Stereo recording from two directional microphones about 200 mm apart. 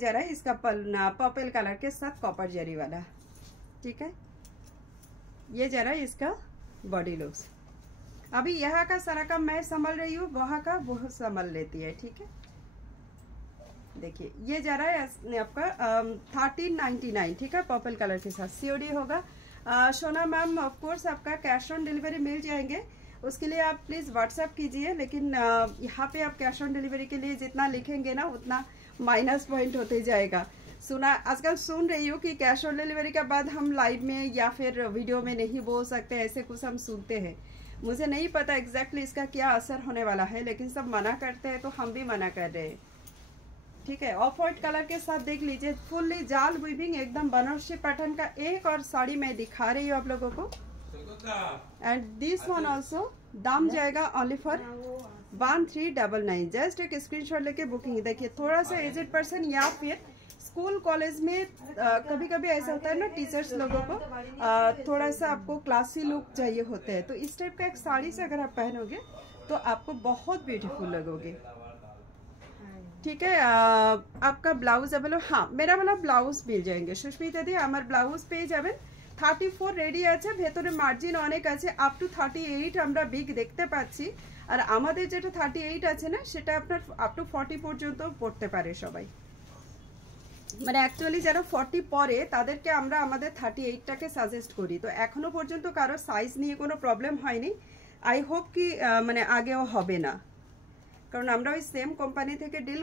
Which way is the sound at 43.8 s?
15° right (ahead or behind).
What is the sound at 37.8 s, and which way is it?
A woman's voice, 15° right (ahead or behind).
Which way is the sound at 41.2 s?
20° right (ahead or behind).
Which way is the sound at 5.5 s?
15° right (ahead or behind).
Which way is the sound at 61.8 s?
15° right (ahead or behind).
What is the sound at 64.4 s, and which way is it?
A woman's voice, 15° right (ahead or behind).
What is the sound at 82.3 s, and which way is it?
Speech, 15° right (ahead or behind).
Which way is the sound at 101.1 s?
10° right (ahead or behind).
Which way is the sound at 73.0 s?
15° right (ahead or behind).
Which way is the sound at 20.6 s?
15° right (ahead or behind).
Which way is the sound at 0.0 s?
10° right (ahead or behind).